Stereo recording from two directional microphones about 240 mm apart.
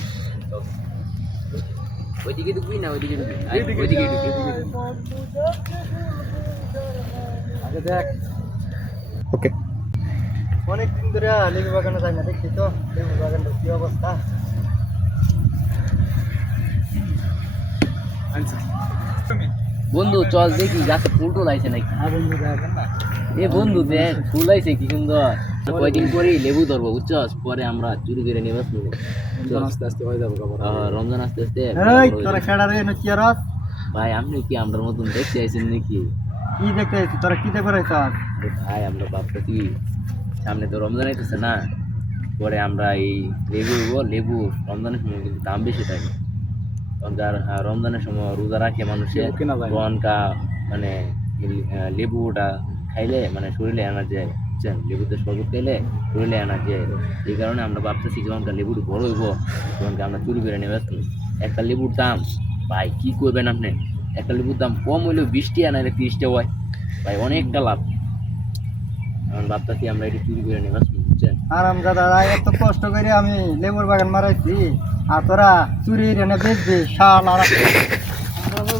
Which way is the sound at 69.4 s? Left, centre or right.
Centre.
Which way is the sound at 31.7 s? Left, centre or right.
Centre.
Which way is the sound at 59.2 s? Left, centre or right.
Centre.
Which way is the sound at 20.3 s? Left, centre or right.
Centre.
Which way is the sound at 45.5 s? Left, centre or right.
Centre.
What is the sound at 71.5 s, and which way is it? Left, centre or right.
Speech, centre.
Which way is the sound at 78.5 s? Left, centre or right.
Centre.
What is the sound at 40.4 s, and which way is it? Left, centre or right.
Speech, centre.